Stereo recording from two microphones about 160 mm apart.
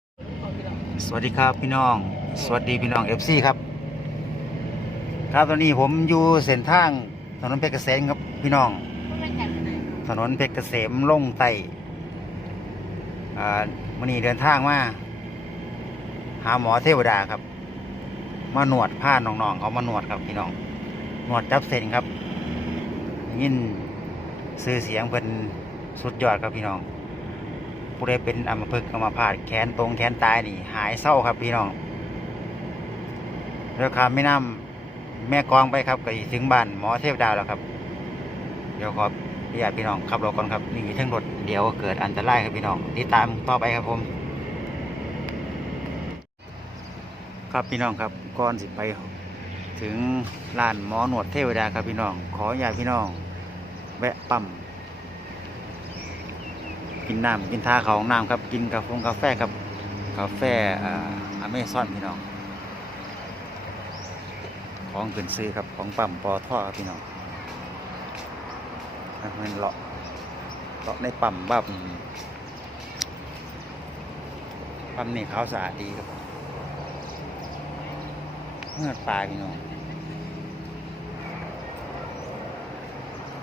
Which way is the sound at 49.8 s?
5° right (ahead or behind).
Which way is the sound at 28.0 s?
10° left (ahead or behind).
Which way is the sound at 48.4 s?
20° right (ahead or behind).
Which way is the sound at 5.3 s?
15° left (ahead or behind).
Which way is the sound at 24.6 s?
15° left (ahead or behind).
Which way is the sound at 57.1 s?
10° right (ahead or behind).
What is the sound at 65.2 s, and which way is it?
Speech, 10° right (ahead or behind).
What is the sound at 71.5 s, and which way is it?
A man's voice, centre (ahead or behind).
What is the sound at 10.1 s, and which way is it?
A man's voice, 15° left (ahead or behind).